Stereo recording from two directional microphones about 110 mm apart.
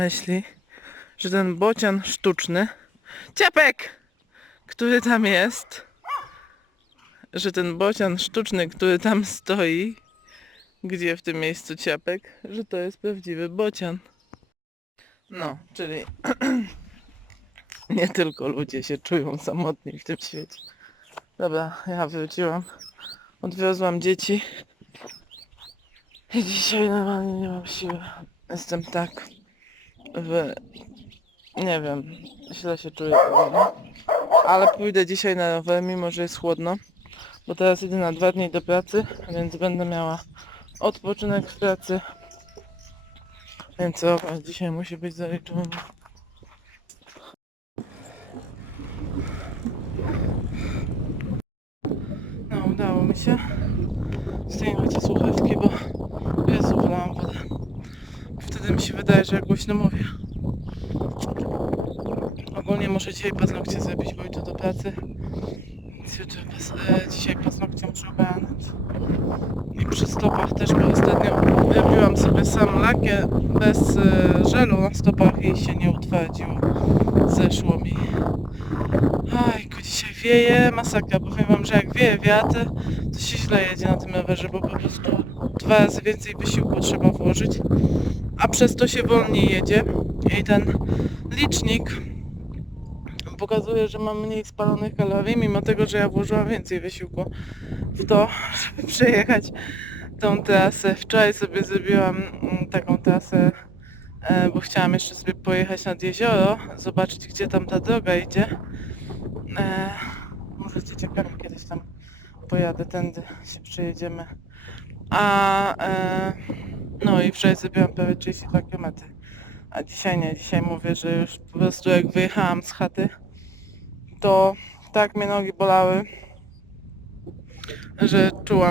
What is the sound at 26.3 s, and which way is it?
Speech, 45° left (ahead or behind).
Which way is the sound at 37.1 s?
50° left (ahead or behind).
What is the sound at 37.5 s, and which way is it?
Speech, 50° left (ahead or behind).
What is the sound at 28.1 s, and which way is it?
Speech, 35° left (ahead or behind).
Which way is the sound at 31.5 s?
45° left (ahead or behind).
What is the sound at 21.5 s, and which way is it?
Speech, 35° left (ahead or behind).